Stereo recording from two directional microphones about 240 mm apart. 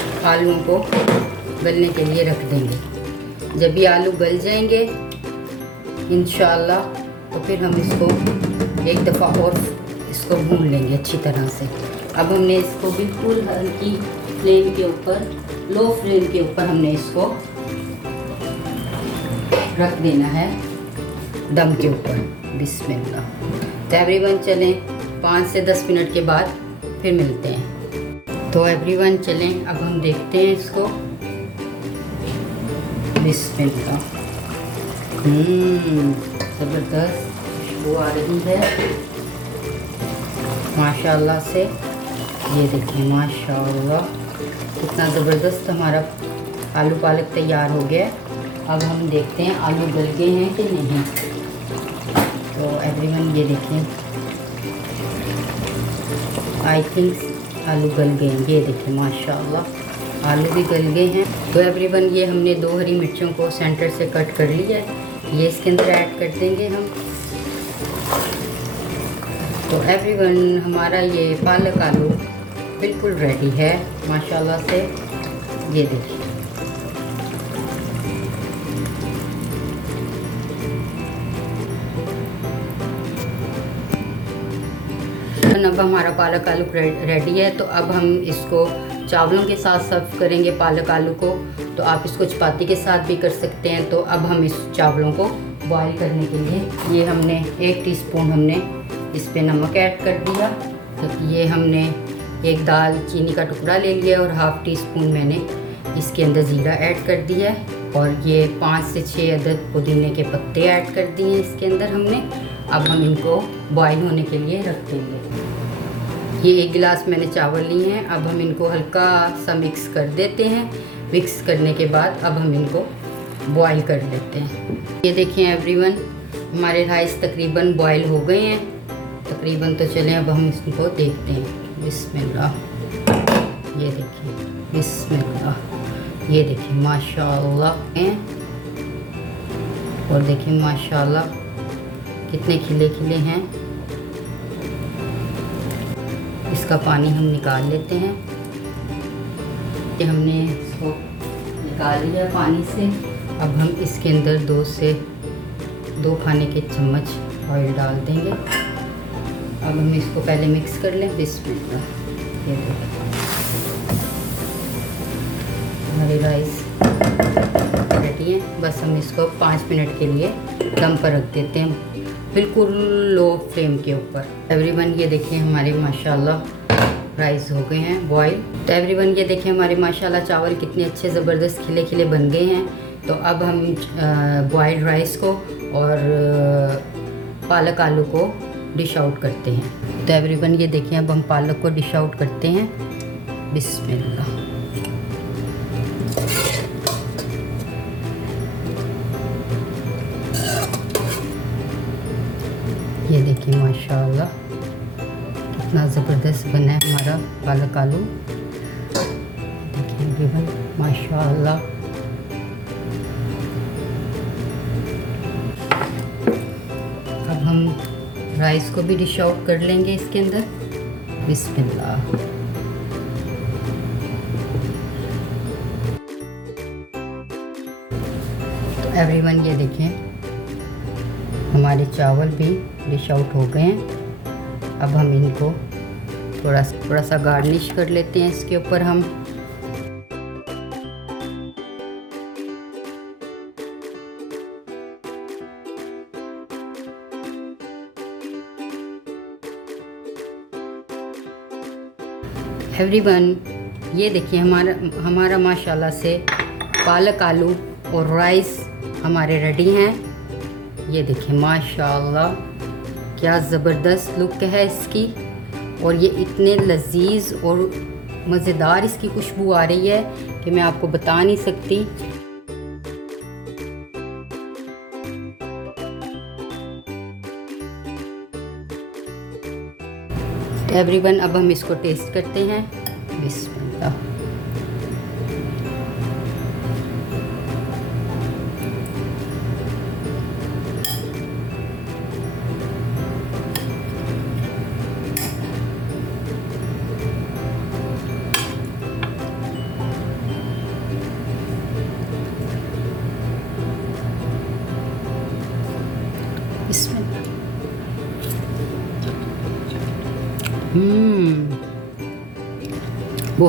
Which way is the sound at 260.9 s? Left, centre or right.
Right.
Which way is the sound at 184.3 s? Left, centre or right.
Right.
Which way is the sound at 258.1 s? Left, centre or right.
Right.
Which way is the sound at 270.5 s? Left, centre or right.
Right.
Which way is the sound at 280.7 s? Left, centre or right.
Centre.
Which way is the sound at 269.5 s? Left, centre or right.
Right.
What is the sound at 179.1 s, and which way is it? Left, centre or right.
A woman's voice, right.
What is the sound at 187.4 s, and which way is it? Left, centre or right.
Speech, right.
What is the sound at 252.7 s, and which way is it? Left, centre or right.
Speech, right.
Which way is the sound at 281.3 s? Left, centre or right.
Right.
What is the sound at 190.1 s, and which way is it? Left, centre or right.
Speech, right.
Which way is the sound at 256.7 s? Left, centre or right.
Right.